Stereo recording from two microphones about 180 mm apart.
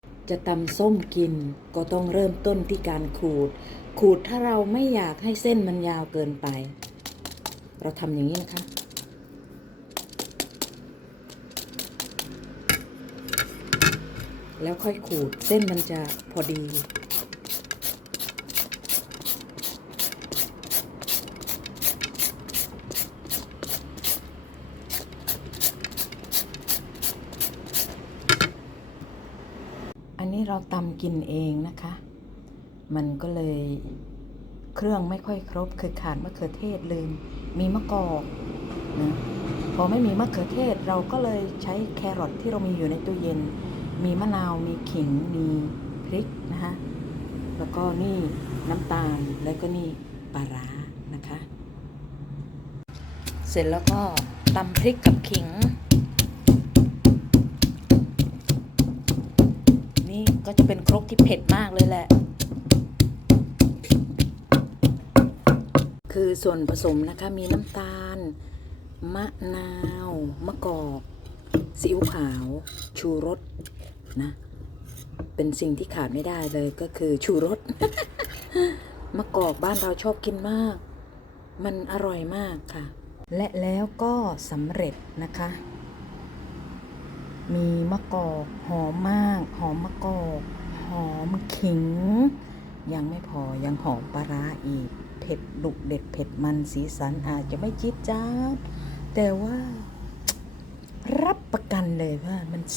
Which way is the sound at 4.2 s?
15° right (ahead or behind).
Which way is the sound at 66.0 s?
25° left (ahead or behind).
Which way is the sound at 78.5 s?
25° left (ahead or behind).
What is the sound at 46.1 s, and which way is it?
A woman's voice, 20° left (ahead or behind).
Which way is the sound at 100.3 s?
20° left (ahead or behind).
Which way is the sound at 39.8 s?
25° left (ahead or behind).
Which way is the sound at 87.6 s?
20° left (ahead or behind).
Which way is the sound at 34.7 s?
20° left (ahead or behind).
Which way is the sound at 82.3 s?
30° left (ahead or behind).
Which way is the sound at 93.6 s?
20° left (ahead or behind).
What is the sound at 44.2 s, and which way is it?
A woman's voice, 25° left (ahead or behind).